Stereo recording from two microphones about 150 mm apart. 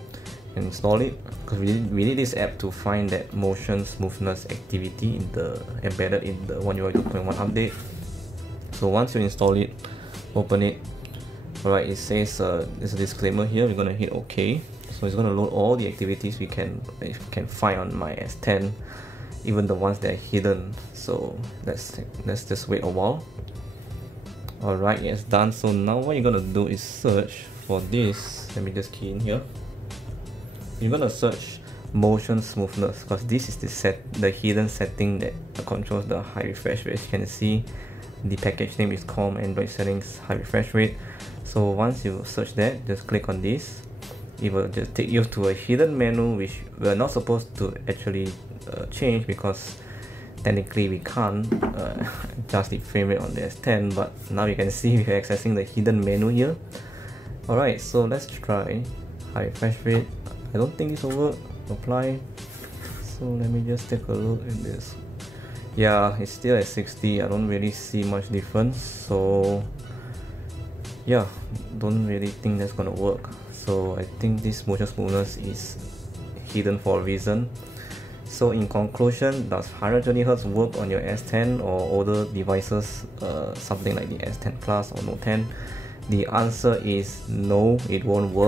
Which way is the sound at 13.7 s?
45° right (ahead or behind).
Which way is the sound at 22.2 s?
20° right (ahead or behind).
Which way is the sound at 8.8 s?
20° right (ahead or behind).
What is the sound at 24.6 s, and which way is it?
Speech, 25° right (ahead or behind).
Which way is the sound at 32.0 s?
20° right (ahead or behind).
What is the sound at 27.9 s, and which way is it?
Speech, 35° right (ahead or behind).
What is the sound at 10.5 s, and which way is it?
Speech, 25° right (ahead or behind).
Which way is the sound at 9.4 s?
45° right (ahead or behind).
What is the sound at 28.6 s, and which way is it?
Speech, 15° right (ahead or behind).